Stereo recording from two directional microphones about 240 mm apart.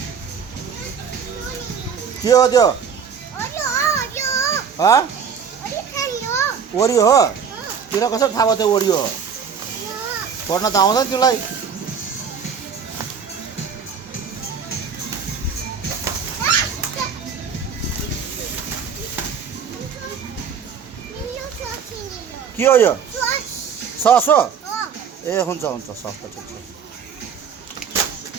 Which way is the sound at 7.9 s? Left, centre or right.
Centre.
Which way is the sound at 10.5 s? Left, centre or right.
Centre.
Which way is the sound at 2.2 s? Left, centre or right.
Centre.